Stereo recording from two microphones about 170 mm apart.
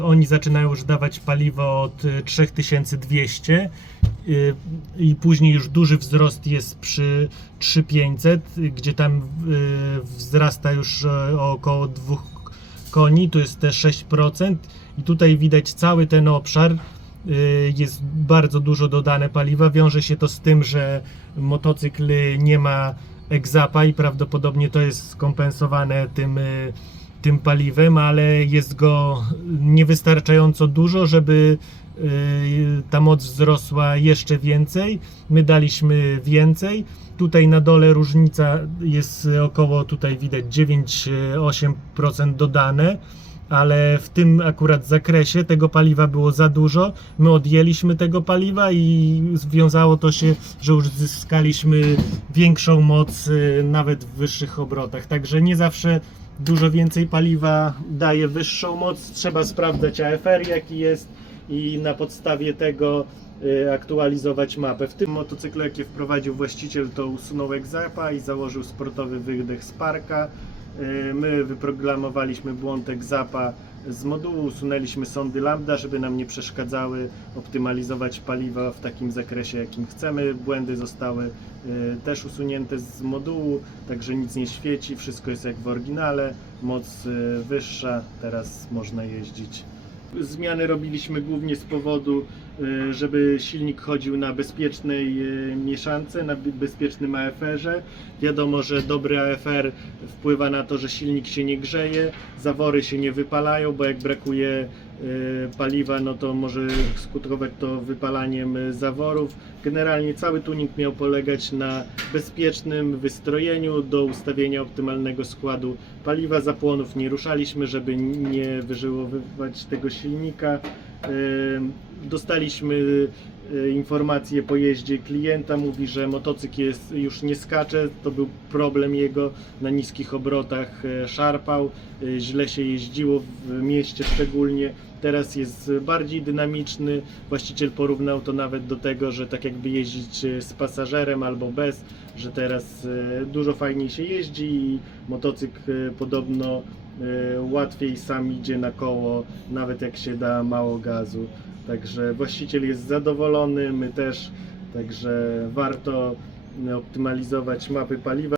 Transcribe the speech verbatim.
Oni zaczynają już dawać paliwo od trzy tysiące dwieście i później już duży wzrost jest przy trzy tysiące pięćset, gdzie tam wzrasta już o około dwóch koni, tu jest te sześć procent i tutaj widać cały ten obszar, jest bardzo dużo dodane paliwa. Wiąże się to z tym, że motocykl nie ma egzapa i prawdopodobnie to jest skompensowane tym, tym paliwem, ale jest go niewystarczająco dużo, żeby ta moc wzrosła jeszcze więcej. My daliśmy więcej. Tutaj na dole różnica jest około, tutaj widać dziewięć do ośmiu procent dodane, ale w tym akurat zakresie tego paliwa było za dużo. My odjęliśmy tego paliwa i związało to się, że już zyskaliśmy większą moc nawet w wyższych obrotach. Także nie zawsze dużo więcej paliwa daje wyższą moc. Trzeba sprawdzać A F R, jaki jest, i na podstawie tego aktualizować mapę. W tym motocyklu, jakie wprowadził właściciel, to usunął egzapa i założył sportowy wydech z parka. My wyprogramowaliśmy błąd egzapa z modułu, usunęliśmy sondy lambda, żeby nam nie przeszkadzały optymalizować paliwa w takim zakresie, jakim chcemy. Błędy zostały też usunięte z modułu, także nic nie świeci, wszystko jest jak w oryginale, moc wyższa, teraz można jeździć. Zmiany robiliśmy głównie z powodu, żeby silnik chodził na bezpiecznej mieszance, na bezpiecznym A F R-ze. Wiadomo, że dobry A F R wpływa na to, że silnik się nie grzeje, zawory się nie wypalają, bo jak brakuje paliwa, no to może skutkować to wypalaniem zaworów. Generalnie cały tuning miał polegać na bezpiecznym wystrojeniu do ustawienia optymalnego składu paliwa. Zapłonów nie ruszaliśmy, żeby nie wyżyłowywać tego silnika. Dostaliśmy informację po jeździe klienta, mówi, że motocykl jest, już nie skacze, to był problem jego, na niskich obrotach szarpał, źle się jeździło w mieście szczególnie. Teraz jest bardziej dynamiczny, właściciel porównał to nawet do tego, że tak jakby jeździć z pasażerem albo bez, że teraz dużo fajniej się jeździ i motocykl podobno łatwiej sam idzie na koło, nawet jak się da mało gazu. Także właściciel jest zadowolony, my też, także warto optymalizować mapy paliwa.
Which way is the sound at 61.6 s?
10° left (ahead or behind).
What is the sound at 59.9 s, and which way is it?
A man's voice, 10° left (ahead or behind).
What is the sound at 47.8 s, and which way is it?
A man's voice, 25° left (ahead or behind).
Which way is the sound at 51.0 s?
30° left (ahead or behind).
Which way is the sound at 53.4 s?
30° left (ahead or behind).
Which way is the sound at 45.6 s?
30° left (ahead or behind).